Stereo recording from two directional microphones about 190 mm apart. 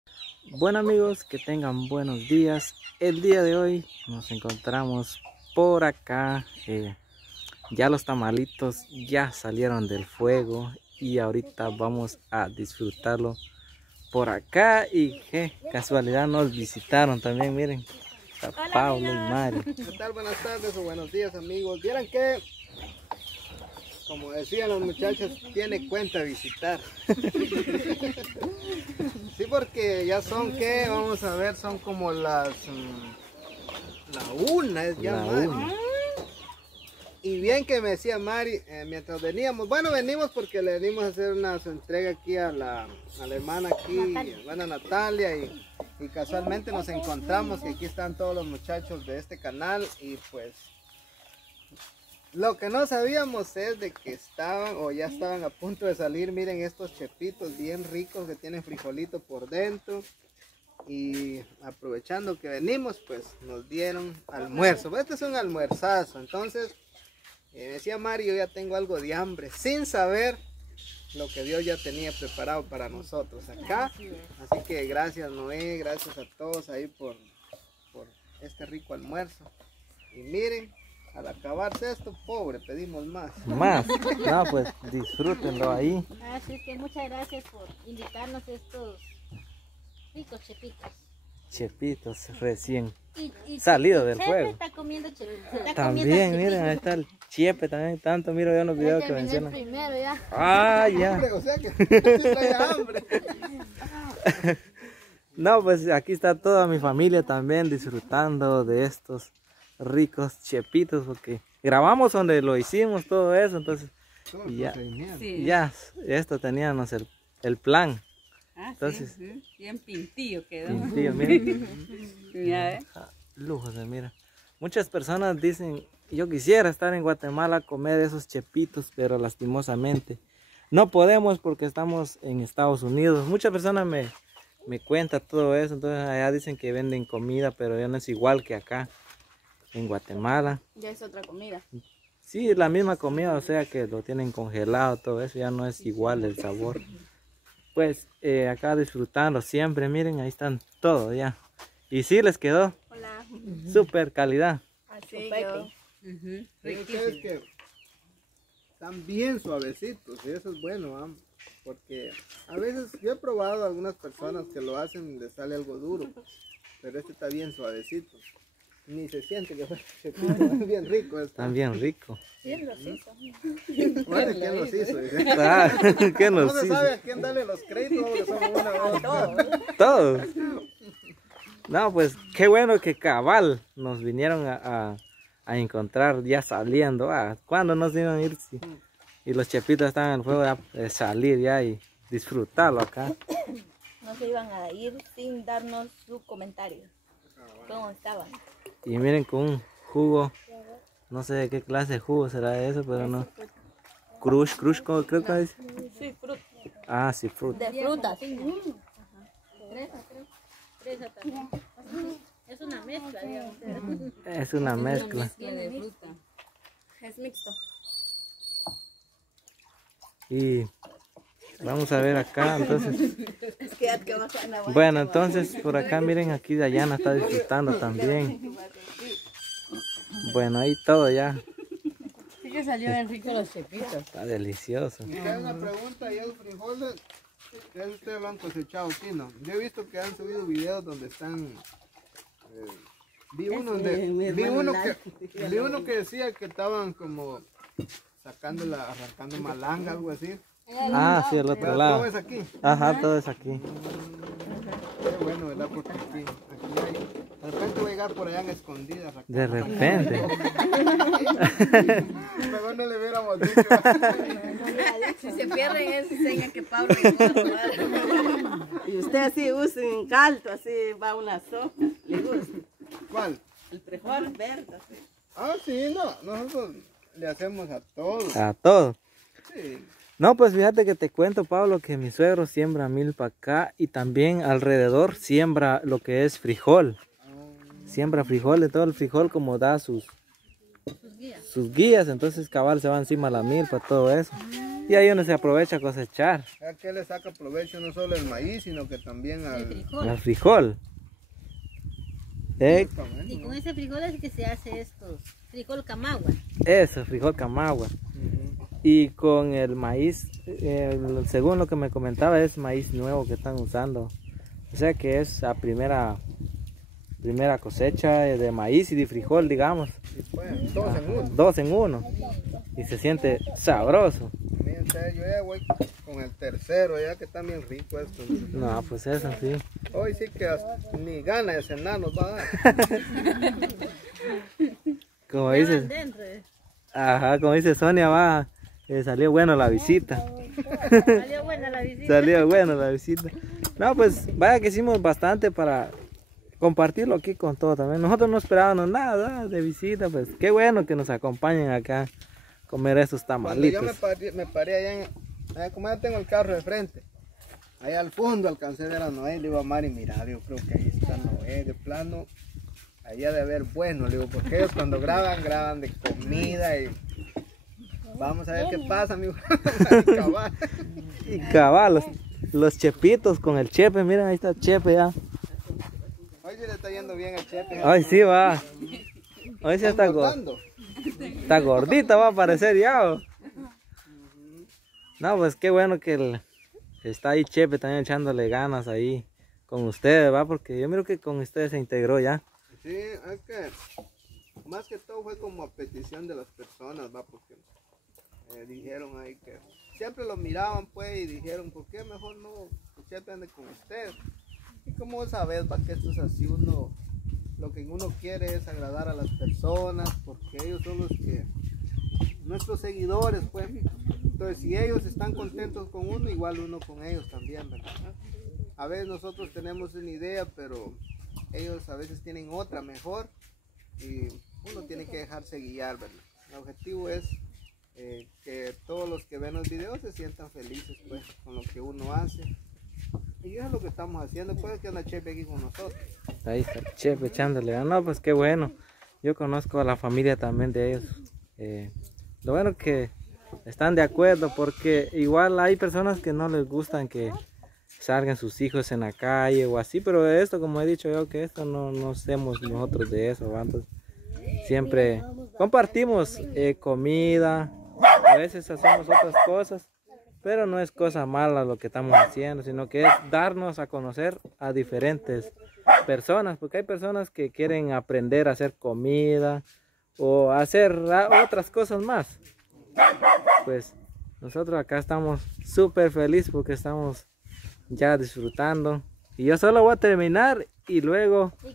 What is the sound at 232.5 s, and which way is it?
Speech, 45° left (ahead or behind).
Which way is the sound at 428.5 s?
10° left (ahead or behind).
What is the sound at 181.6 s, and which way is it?
Speech, 5° left (ahead or behind).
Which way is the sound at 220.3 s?
15° right (ahead or behind).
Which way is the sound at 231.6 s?
10° left (ahead or behind).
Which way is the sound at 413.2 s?
10° left (ahead or behind).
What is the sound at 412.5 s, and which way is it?
Speech, 10° left (ahead or behind).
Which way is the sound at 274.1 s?
65° right (ahead or behind).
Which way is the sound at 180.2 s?
15° right (ahead or behind).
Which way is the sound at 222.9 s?
25° left (ahead or behind).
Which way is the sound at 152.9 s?
15° left (ahead or behind).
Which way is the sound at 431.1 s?
25° left (ahead or behind).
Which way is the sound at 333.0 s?
55° right (ahead or behind).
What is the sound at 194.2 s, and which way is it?
Speech, 30° right (ahead or behind).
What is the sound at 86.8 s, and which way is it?
Speech, 5° left (ahead or behind).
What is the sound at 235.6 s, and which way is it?
Speech, 50° right (ahead or behind).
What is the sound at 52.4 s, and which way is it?
Speech, 15° left (ahead or behind).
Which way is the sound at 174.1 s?
20° right (ahead or behind).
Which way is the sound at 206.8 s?
10° right (ahead or behind).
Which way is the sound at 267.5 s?
45° left (ahead or behind).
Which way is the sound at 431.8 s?
5° left (ahead or behind).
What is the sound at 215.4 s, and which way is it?
Speech, 25° left (ahead or behind).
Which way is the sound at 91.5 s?
15° left (ahead or behind).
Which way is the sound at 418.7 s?
10° left (ahead or behind).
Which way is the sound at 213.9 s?
10° right (ahead or behind).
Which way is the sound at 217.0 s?
45° left (ahead or behind).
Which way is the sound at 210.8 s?
5° right (ahead or behind).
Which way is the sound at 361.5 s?
10° right (ahead or behind).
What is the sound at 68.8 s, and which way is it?
Speech, centre (ahead or behind).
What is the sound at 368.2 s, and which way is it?
Speech, 10° right (ahead or behind).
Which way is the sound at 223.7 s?
45° left (ahead or behind).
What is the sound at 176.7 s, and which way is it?
Speech, 10° left (ahead or behind).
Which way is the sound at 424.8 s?
15° left (ahead or behind).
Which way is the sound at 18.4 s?
10° left (ahead or behind).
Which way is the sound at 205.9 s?
30° right (ahead or behind).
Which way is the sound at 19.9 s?
5° right (ahead or behind).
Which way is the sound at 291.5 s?
25° right (ahead or behind).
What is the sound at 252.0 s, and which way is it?
Speech, 10° right (ahead or behind).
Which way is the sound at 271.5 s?
45° right (ahead or behind).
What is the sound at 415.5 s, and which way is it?
Speech, 10° left (ahead or behind).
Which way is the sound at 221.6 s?
5° left (ahead or behind).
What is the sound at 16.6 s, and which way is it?
Speech, 5° left (ahead or behind).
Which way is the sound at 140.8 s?
20° left (ahead or behind).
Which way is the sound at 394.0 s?
10° right (ahead or behind).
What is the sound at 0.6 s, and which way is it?
Speech, 5° right (ahead or behind).